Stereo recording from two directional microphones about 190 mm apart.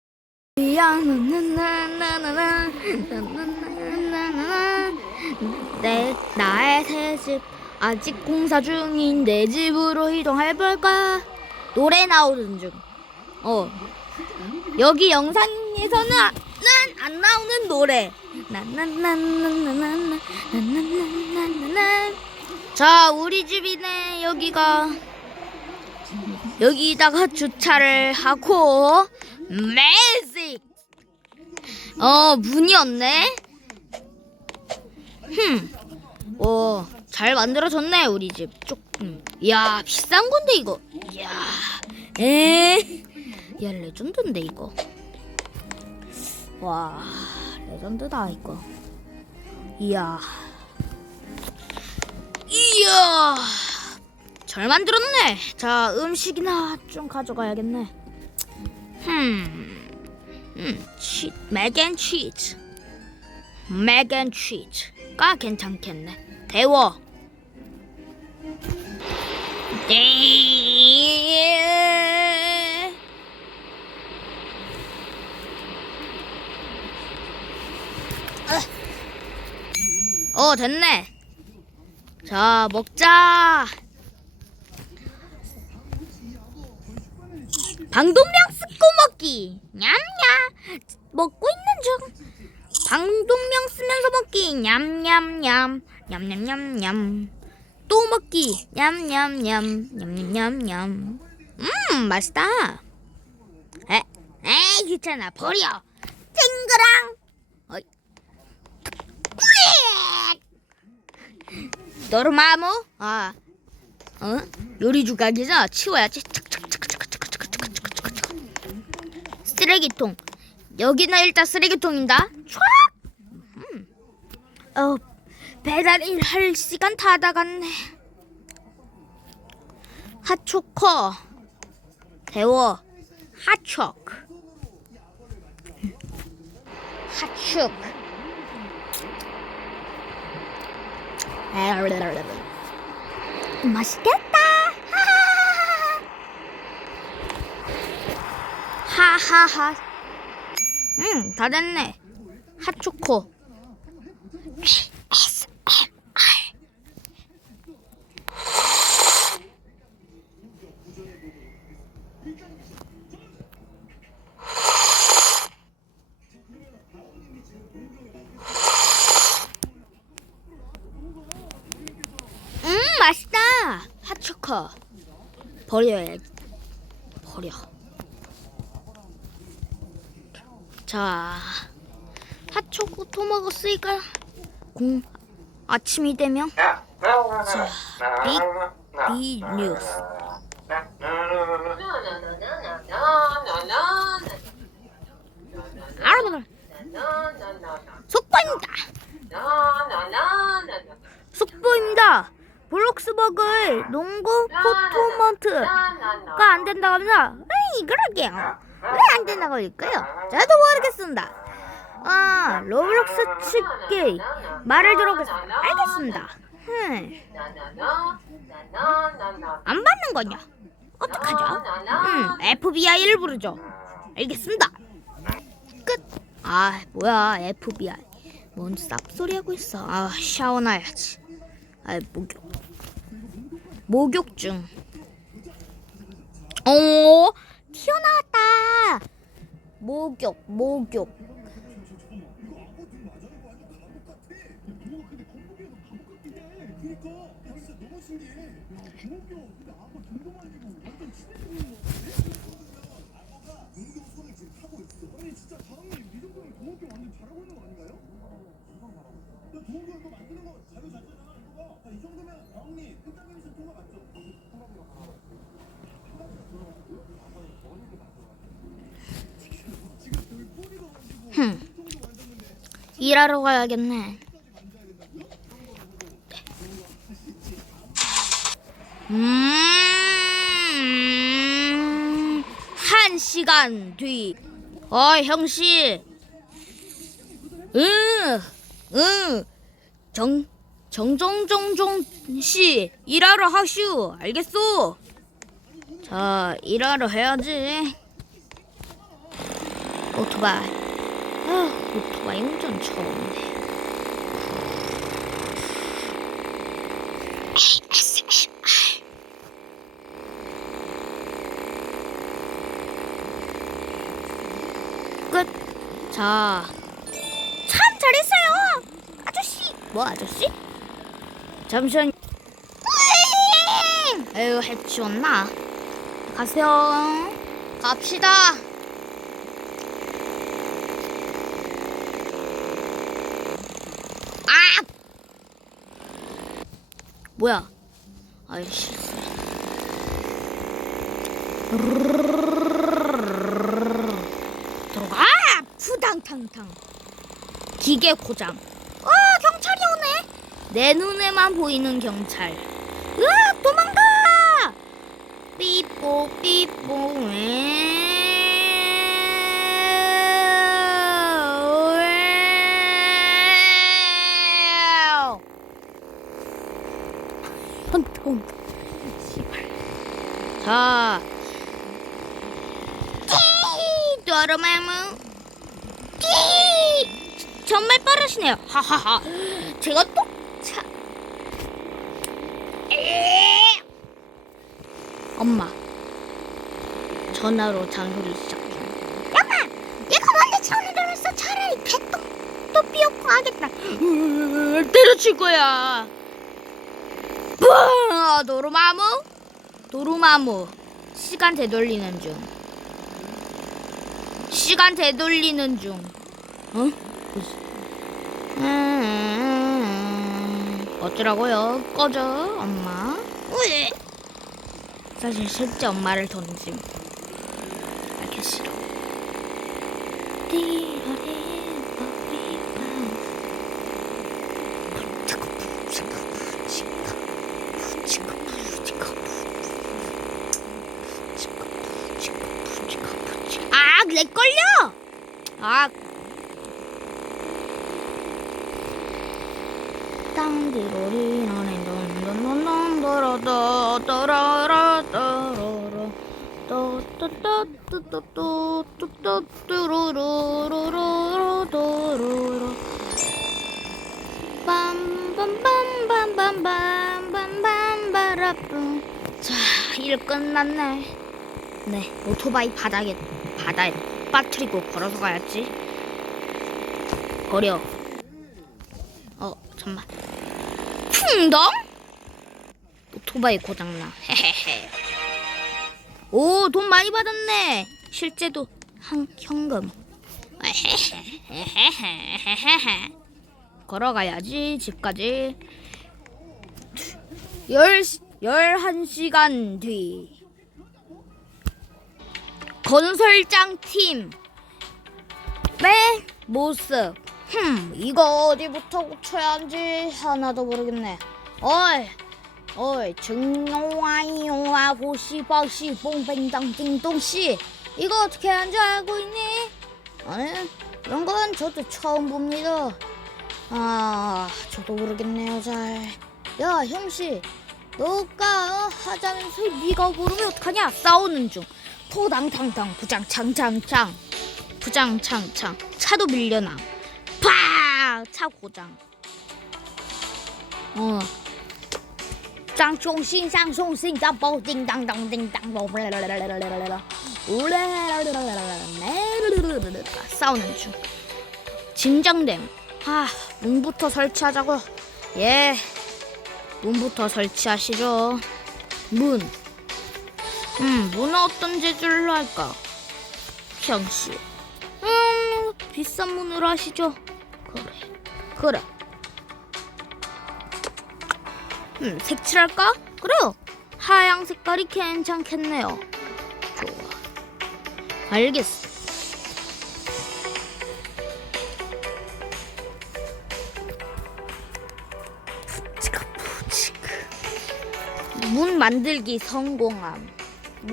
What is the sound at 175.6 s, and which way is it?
Speech, 5° right (ahead or behind).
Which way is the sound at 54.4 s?
5° right (ahead or behind).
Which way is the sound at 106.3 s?
15° left (ahead or behind).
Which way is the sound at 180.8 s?
Centre (ahead or behind).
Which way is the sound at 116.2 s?
Centre (ahead or behind).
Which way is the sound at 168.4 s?
5° right (ahead or behind).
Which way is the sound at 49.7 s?
15° right (ahead or behind).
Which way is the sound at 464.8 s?
Centre (ahead or behind).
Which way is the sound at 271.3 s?
5° left (ahead or behind).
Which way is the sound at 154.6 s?
10° right (ahead or behind).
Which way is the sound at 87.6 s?
5° right (ahead or behind).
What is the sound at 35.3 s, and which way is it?
A woman's voice, 5° right (ahead or behind).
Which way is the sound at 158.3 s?
Centre (ahead or behind).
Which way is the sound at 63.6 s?
5° right (ahead or behind).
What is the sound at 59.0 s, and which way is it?
Speech, 5° right (ahead or behind).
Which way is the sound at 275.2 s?
Centre (ahead or behind).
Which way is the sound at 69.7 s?
Centre (ahead or behind).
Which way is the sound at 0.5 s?
10° right (ahead or behind).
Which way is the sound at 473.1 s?
Centre (ahead or behind).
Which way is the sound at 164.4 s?
5° right (ahead or behind).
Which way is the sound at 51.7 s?
Centre (ahead or behind).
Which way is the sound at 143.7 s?
Centre (ahead or behind).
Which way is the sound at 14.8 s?
Centre (ahead or behind).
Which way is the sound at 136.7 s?
5° right (ahead or behind).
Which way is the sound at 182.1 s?
Centre (ahead or behind).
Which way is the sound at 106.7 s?
5° right (ahead or behind).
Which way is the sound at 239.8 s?
5° left (ahead or behind).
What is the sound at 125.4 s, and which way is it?
A woman's voice, 5° right (ahead or behind).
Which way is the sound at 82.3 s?
Centre (ahead or behind).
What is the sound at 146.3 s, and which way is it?
Vehicle, 5° right (ahead or behind).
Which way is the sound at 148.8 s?
5° right (ahead or behind).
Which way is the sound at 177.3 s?
Centre (ahead or behind).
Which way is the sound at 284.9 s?
Centre (ahead or behind).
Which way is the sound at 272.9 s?
Centre (ahead or behind).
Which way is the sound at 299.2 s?
5° right (ahead or behind).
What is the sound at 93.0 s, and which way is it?
A child's voice, centre (ahead or behind).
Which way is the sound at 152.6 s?
Centre (ahead or behind).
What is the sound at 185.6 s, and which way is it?
Speech, centre (ahead or behind).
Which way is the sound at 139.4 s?
Centre (ahead or behind).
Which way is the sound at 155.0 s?
25° right (ahead or behind).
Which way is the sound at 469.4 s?
5° right (ahead or behind).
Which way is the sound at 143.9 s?
5° right (ahead or behind).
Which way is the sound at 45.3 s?
Centre (ahead or behind).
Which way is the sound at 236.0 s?
Centre (ahead or behind).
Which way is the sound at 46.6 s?
10° right (ahead or behind).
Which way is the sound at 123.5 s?
Centre (ahead or behind).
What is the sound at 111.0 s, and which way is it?
A woman's voice, 5° right (ahead or behind).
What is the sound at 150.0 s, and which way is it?
Bicycle bell, 5° right (ahead or behind).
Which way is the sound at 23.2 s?
Centre (ahead or behind).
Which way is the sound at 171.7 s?
45° right (ahead or behind).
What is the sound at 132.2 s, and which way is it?
Speech, centre (ahead or behind).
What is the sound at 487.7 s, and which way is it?
Speech, 5° left (ahead or behind).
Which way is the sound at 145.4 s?
Centre (ahead or behind).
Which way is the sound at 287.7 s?
5° right (ahead or behind).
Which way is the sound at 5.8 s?
Centre (ahead or behind).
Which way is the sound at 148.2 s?
40° left (ahead or behind).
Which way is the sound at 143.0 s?
5° right (ahead or behind).